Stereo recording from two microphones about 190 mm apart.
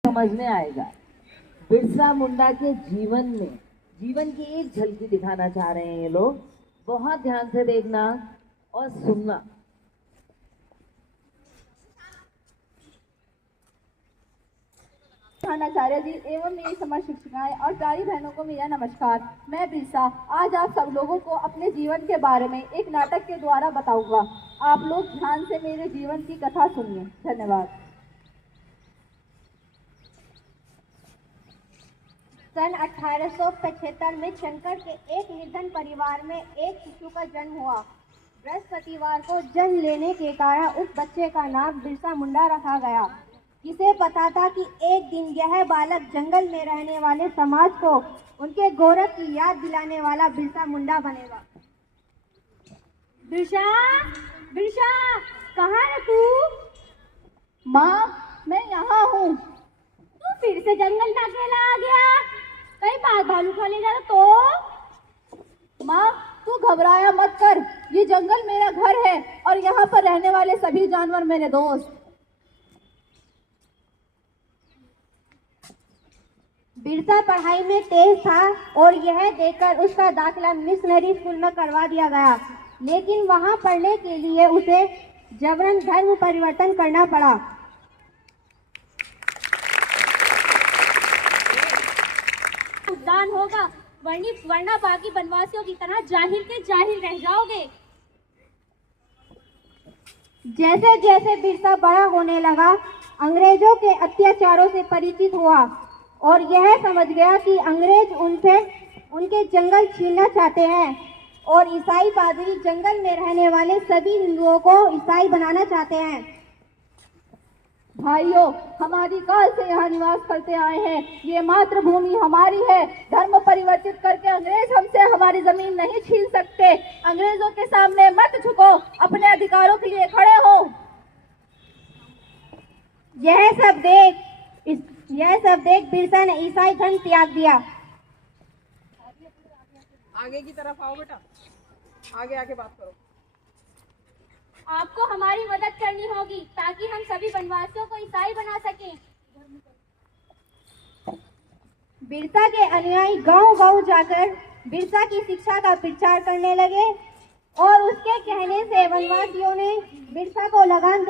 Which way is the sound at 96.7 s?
50° right (ahead or behind).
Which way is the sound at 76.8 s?
65° right (ahead or behind).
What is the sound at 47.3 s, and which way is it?
A woman's voice, 45° right (ahead or behind).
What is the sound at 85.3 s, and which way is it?
A woman's voice, 50° right (ahead or behind).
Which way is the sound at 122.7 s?
40° right (ahead or behind).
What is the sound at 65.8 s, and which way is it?
A woman's voice, 65° right (ahead or behind).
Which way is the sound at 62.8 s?
50° right (ahead or behind).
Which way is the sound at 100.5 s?
65° right (ahead or behind).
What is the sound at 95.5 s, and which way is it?
A woman's voice, 30° right (ahead or behind).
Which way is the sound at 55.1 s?
55° right (ahead or behind).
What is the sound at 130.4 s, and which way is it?
Speech, 40° right (ahead or behind).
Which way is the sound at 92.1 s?
60° right (ahead or behind).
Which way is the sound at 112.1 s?
35° right (ahead or behind).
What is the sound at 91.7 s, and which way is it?
Applause, 50° right (ahead or behind).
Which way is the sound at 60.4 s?
55° right (ahead or behind).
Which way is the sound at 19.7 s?
10° left (ahead or behind).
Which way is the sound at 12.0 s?
85° right.